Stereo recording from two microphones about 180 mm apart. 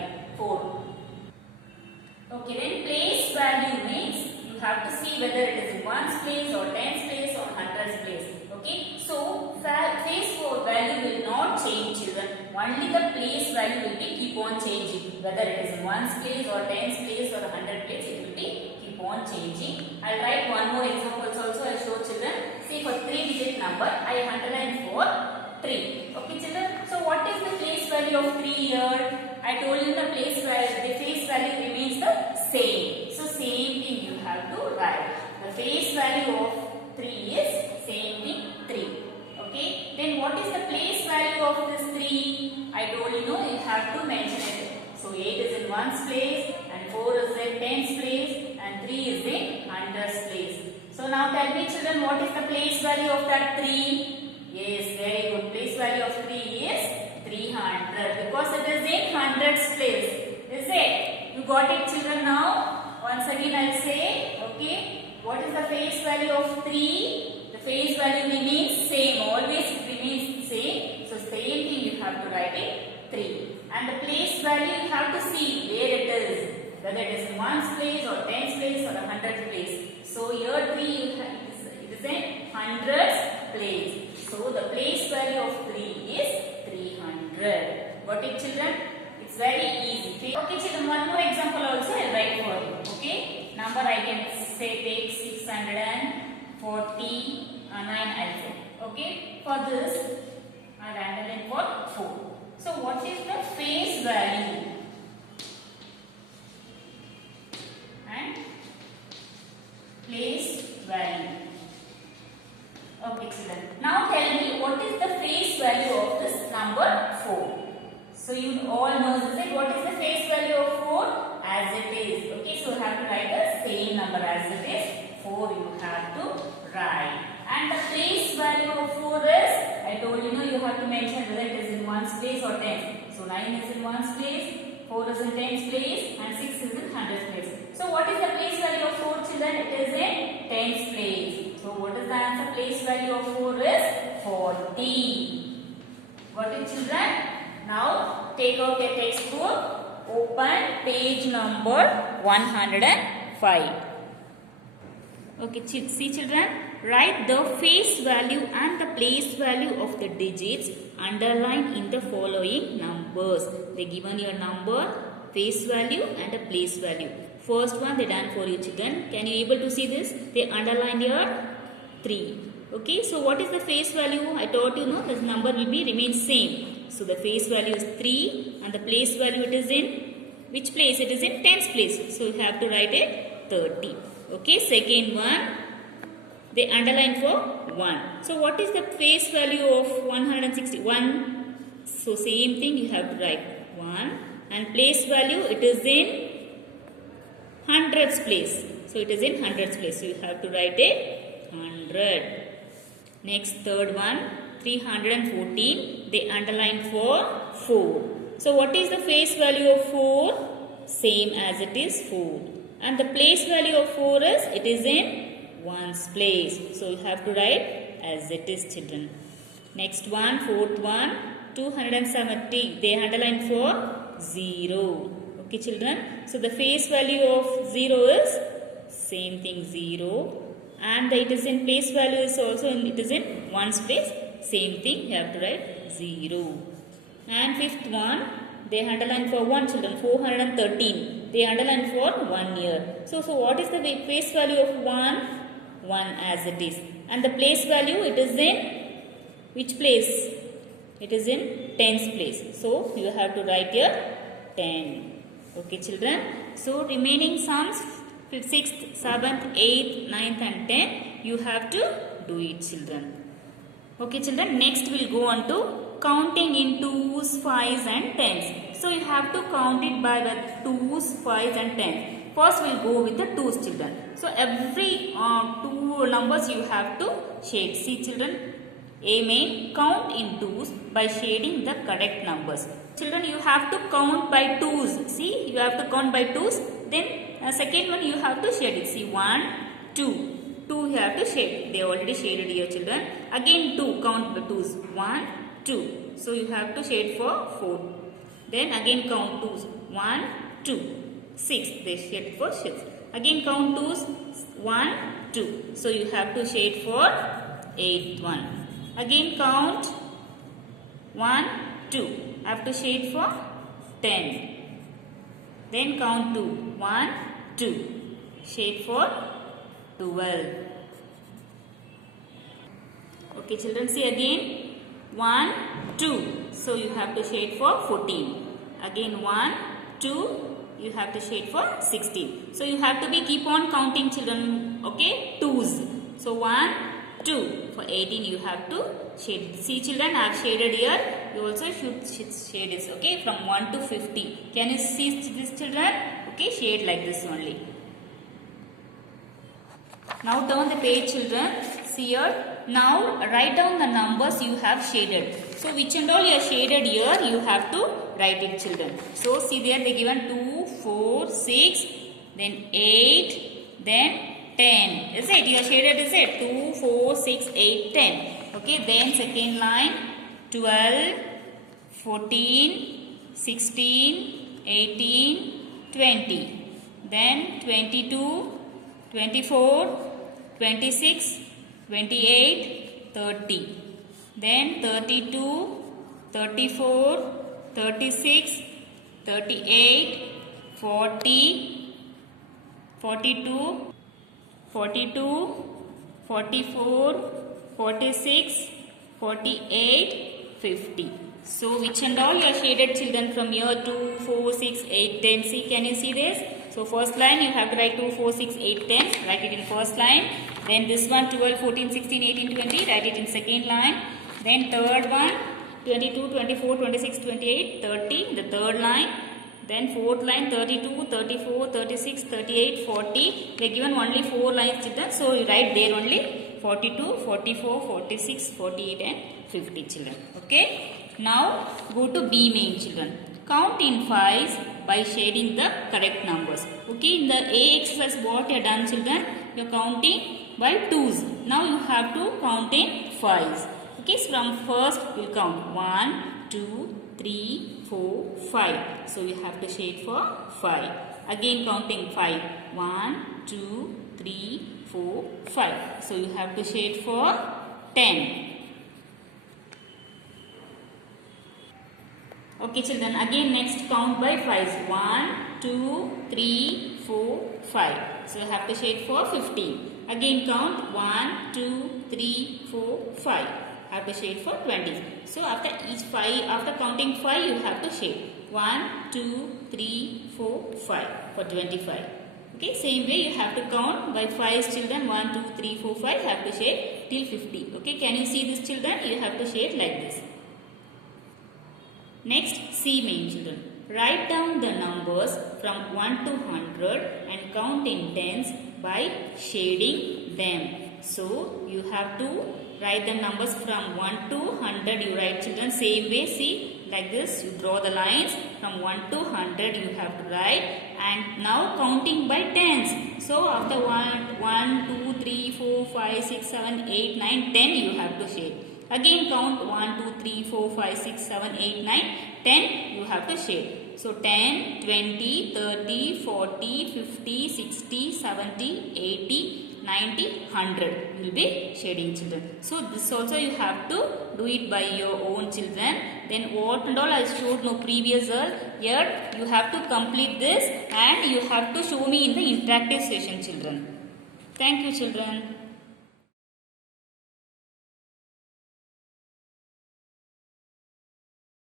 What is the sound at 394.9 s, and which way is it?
A woman's voice, 40° left (ahead or behind).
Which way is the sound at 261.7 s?
45° left (ahead or behind).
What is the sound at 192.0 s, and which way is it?
A woman's voice, 45° left (ahead or behind).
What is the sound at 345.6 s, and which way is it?
A woman's voice, 45° left (ahead or behind).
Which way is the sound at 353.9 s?
40° left (ahead or behind).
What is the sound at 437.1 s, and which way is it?
A woman's voice, 45° left (ahead or behind).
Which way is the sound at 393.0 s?
45° left (ahead or behind).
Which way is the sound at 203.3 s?
45° left (ahead or behind).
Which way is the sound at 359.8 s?
50° left (ahead or behind).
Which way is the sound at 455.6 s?
35° left (ahead or behind).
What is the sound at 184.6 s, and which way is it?
A woman's voice, 45° left (ahead or behind).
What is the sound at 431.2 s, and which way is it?
A woman's voice, 55° left (ahead or behind).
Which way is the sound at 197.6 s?
45° left (ahead or behind).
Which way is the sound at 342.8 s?
45° left (ahead or behind).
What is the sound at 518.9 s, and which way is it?
A woman's voice, 45° left (ahead or behind).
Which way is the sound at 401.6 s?
50° left (ahead or behind).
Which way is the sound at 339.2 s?
35° left (ahead or behind).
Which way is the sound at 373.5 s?
50° left (ahead or behind).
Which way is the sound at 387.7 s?
50° left (ahead or behind).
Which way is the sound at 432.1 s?
50° left (ahead or behind).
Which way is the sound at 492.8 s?
45° left (ahead or behind).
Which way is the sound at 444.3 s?
35° left (ahead or behind).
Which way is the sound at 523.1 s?
50° left (ahead or behind).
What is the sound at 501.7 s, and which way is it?
A woman's voice, 45° left (ahead or behind).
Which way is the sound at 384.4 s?
45° left (ahead or behind).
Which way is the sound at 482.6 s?
45° left (ahead or behind).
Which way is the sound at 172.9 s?
40° left (ahead or behind).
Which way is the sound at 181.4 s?
40° left (ahead or behind).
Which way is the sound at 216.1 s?
40° left (ahead or behind).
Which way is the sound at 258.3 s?
45° left (ahead or behind).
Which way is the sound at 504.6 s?
45° left (ahead or behind).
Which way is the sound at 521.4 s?
45° left (ahead or behind).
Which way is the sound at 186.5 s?
45° left (ahead or behind).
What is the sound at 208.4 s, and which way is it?
A woman's voice, 40° left (ahead or behind).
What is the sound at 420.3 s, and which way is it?
A woman's voice, 55° left (ahead or behind).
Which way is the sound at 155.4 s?
45° left (ahead or behind).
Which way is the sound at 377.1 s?
50° left (ahead or behind).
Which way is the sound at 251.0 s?
45° left (ahead or behind).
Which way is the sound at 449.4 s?
35° left (ahead or behind).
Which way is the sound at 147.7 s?
15° left (ahead or behind).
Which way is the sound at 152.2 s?
65° left (ahead or behind).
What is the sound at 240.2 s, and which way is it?
A woman's voice, 45° left (ahead or behind).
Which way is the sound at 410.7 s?
60° left (ahead or behind).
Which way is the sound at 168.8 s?
40° left (ahead or behind).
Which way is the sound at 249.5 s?
45° left (ahead or behind).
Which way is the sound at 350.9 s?
50° left (ahead or behind).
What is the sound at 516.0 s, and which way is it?
A woman's voice, 45° left (ahead or behind).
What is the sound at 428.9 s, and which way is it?
A woman's voice, 45° left (ahead or behind).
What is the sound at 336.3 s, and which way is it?
A woman's voice, 30° left (ahead or behind).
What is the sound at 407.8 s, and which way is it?
A woman's voice, 50° left (ahead or behind).